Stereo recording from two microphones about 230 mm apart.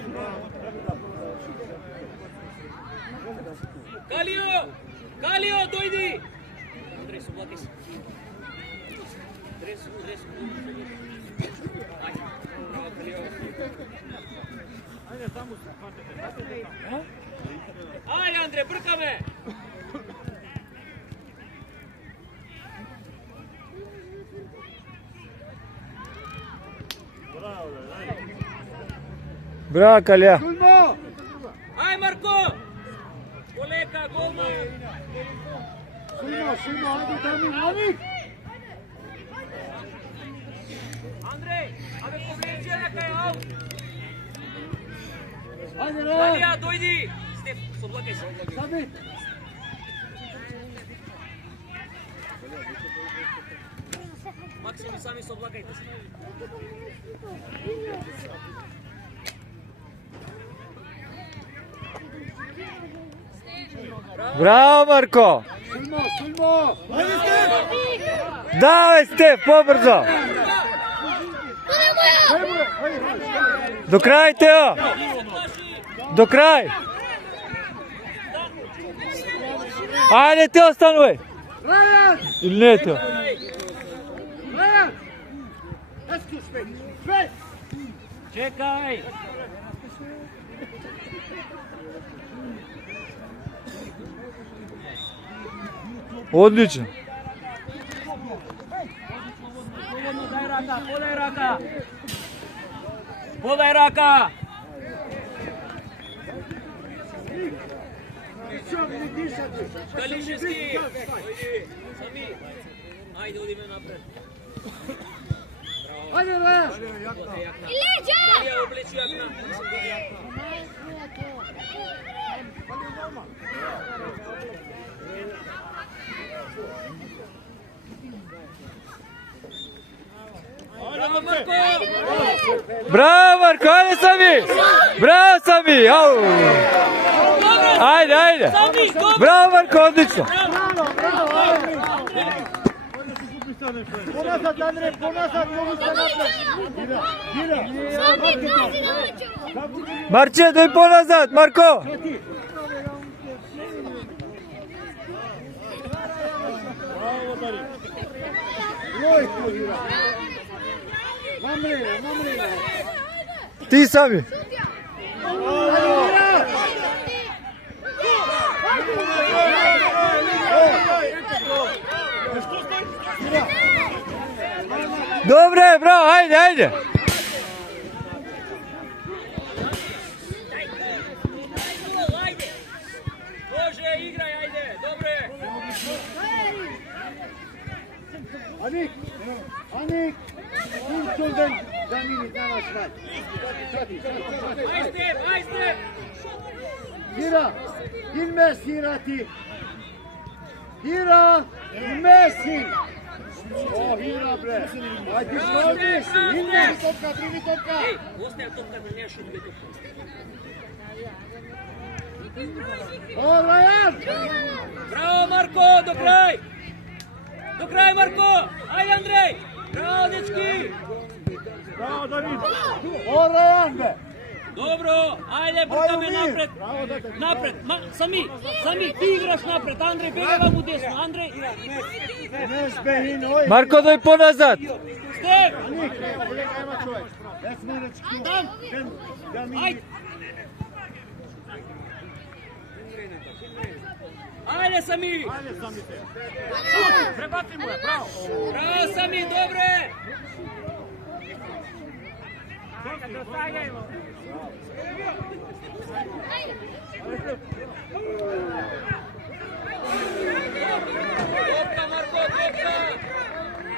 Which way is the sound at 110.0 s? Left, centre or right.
Right.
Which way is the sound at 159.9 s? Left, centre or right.
Right.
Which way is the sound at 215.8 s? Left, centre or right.
Right.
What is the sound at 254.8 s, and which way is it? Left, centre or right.
Speech, left.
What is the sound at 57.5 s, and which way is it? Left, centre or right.
Speech, right.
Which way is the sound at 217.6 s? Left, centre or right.
Right.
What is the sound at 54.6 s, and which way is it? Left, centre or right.
Speech, right.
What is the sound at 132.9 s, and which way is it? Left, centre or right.
A man's voice, centre.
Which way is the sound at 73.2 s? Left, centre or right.
Centre.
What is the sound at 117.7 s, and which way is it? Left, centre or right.
A man's voice, right.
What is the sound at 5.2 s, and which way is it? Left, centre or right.
A man's voice, right.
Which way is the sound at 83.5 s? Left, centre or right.
Right.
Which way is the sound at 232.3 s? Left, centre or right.
Left.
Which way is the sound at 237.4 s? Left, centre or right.
Left.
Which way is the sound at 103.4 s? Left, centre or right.
Right.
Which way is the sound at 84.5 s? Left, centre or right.
Left.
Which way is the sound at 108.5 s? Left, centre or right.
Left.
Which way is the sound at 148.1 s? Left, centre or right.
Right.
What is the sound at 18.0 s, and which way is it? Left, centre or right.
Speech, right.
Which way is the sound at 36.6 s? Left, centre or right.
Left.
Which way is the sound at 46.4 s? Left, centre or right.
Right.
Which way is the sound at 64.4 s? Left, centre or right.
Centre.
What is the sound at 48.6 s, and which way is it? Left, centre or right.
Speech, left.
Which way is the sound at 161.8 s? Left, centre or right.
Left.